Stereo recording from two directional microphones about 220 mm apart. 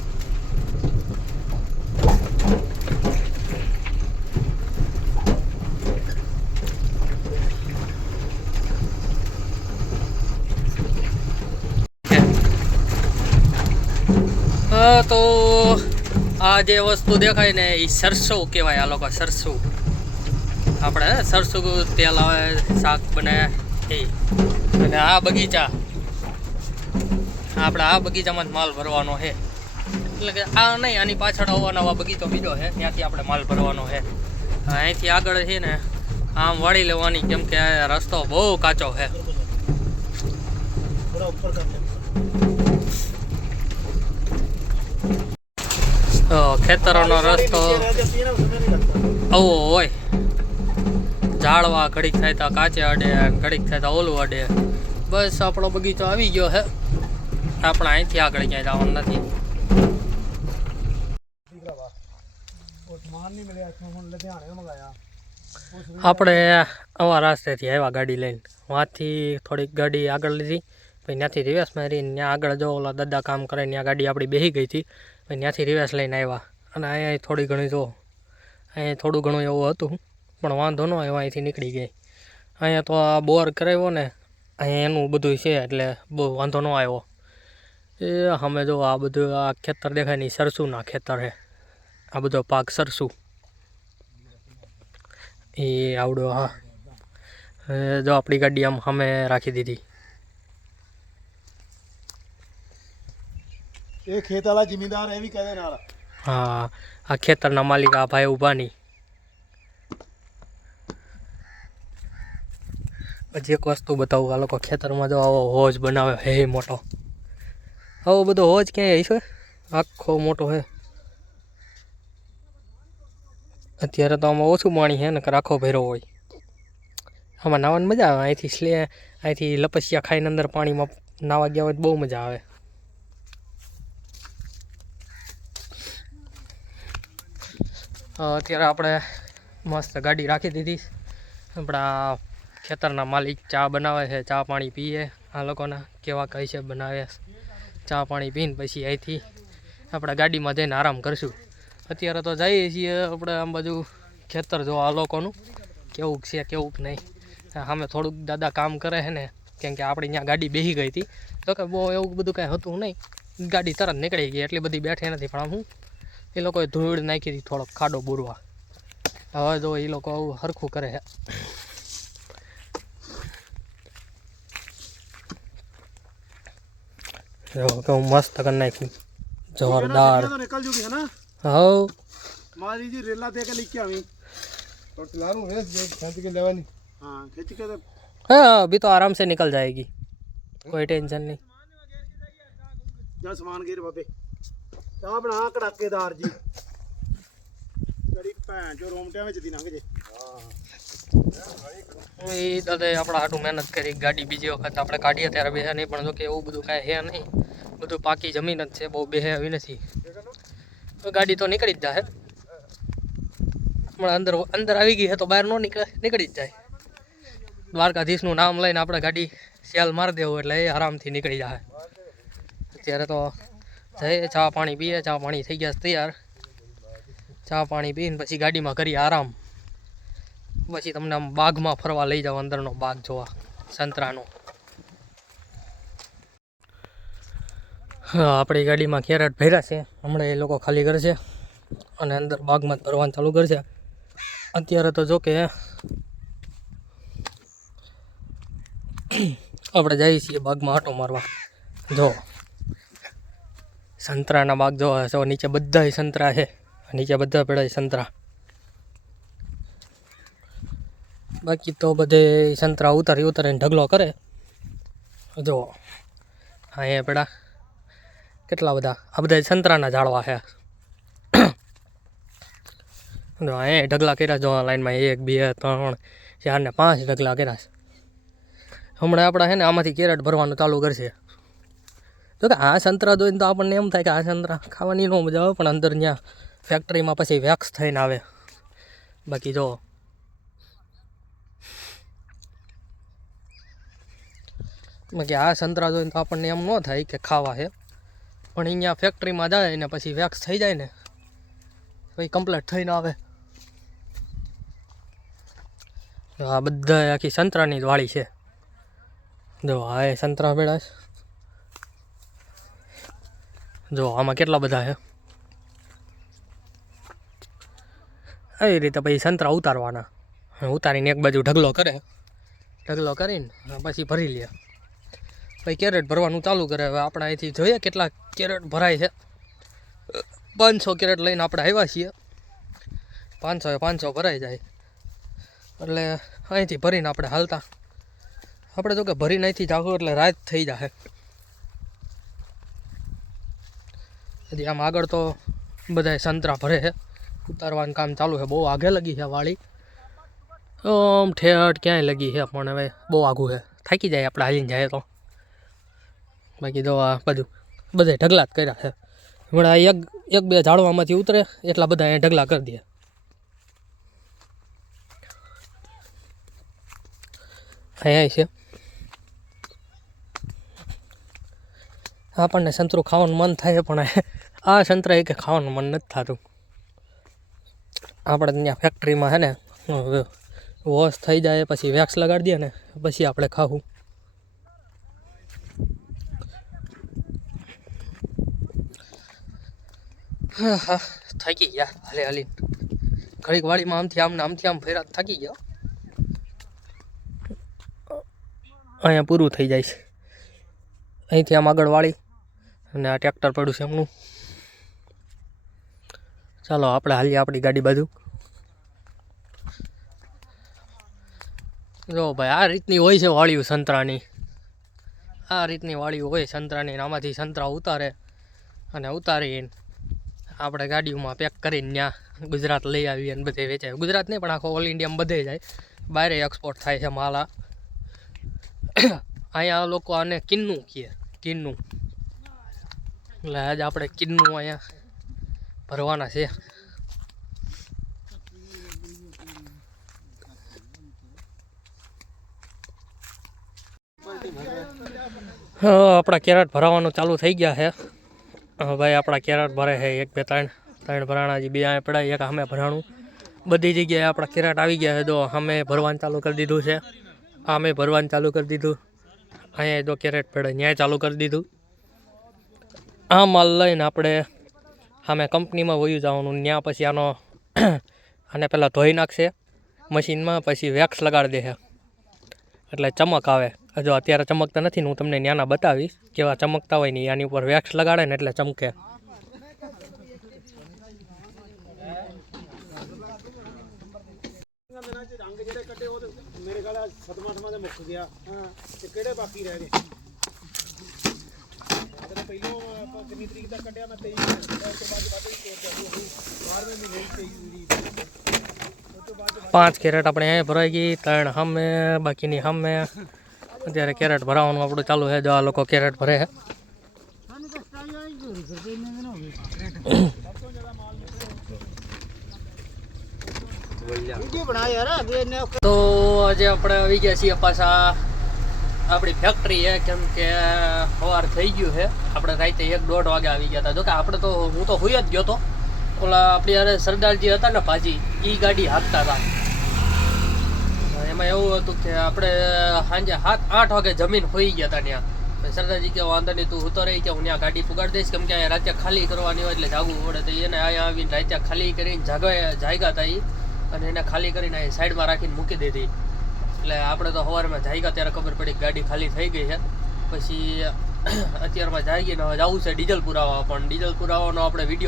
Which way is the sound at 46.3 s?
Centre (ahead or behind).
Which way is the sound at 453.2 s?
Centre (ahead or behind).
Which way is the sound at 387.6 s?
35° right (ahead or behind).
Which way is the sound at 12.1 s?
Centre (ahead or behind).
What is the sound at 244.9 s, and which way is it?
Speech, 5° right (ahead or behind).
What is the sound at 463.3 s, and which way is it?
Speech, centre (ahead or behind).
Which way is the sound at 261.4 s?
20° right (ahead or behind).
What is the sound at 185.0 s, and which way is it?
Speech, 40° left (ahead or behind).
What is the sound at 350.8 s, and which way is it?
Speech, 5° right (ahead or behind).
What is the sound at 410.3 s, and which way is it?
Run, centre (ahead or behind).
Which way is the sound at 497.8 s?
35° right (ahead or behind).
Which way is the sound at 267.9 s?
Centre (ahead or behind).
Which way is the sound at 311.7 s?
5° right (ahead or behind).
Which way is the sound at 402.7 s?
10° right (ahead or behind).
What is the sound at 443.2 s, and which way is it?
Biting, 10° right (ahead or behind).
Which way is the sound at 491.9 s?
10° right (ahead or behind).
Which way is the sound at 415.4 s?
Centre (ahead or behind).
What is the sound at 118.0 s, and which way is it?
Speech, 5° right (ahead or behind).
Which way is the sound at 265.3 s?
15° right (ahead or behind).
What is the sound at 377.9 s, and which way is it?
Speech, 15° right (ahead or behind).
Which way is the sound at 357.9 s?
25° right (ahead or behind).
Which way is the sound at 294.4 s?
15° left (ahead or behind).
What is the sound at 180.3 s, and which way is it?
Speech, 10° left (ahead or behind).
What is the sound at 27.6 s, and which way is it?
Speech, centre (ahead or behind).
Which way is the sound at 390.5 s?
Centre (ahead or behind).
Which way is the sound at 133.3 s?
Centre (ahead or behind).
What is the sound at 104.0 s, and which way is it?
Speech, 20° left (ahead or behind).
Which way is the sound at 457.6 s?
5° right (ahead or behind).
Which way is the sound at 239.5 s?
15° right (ahead or behind).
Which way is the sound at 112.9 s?
10° right (ahead or behind).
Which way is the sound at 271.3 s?
Centre (ahead or behind).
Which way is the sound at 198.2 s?
55° left (ahead or behind).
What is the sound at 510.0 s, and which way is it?
Speech, 25° right (ahead or behind).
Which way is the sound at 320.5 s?
5° right (ahead or behind).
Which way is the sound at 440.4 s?
20° right (ahead or behind).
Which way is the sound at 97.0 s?
5° right (ahead or behind).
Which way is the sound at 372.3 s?
20° right (ahead or behind).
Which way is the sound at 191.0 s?
15° right (ahead or behind).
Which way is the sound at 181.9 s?
45° left (ahead or behind).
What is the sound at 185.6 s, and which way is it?
Speech, 5° left (ahead or behind).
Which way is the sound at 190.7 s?
Centre (ahead or behind).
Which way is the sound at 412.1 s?
5° left (ahead or behind).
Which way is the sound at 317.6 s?
5° right (ahead or behind).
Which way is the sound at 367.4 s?
20° right (ahead or behind).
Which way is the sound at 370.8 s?
25° right (ahead or behind).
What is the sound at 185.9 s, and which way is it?
Speech, 30° left (ahead or behind).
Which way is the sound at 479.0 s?
45° right (ahead or behind).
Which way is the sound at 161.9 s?
5° left (ahead or behind).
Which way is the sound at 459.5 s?
Centre (ahead or behind).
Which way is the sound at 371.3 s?
20° right (ahead or behind).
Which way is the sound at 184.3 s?
45° left (ahead or behind).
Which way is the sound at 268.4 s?
15° right (ahead or behind).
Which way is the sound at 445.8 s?
5° right (ahead or behind).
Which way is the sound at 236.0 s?
5° left (ahead or behind).